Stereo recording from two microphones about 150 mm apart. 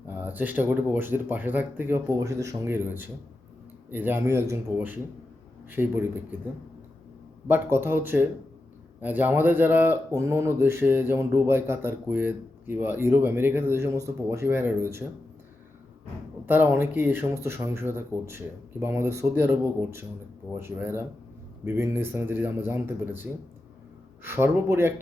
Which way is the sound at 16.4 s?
15° right (ahead or behind).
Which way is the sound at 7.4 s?
15° right (ahead or behind).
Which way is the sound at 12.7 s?
15° right (ahead or behind).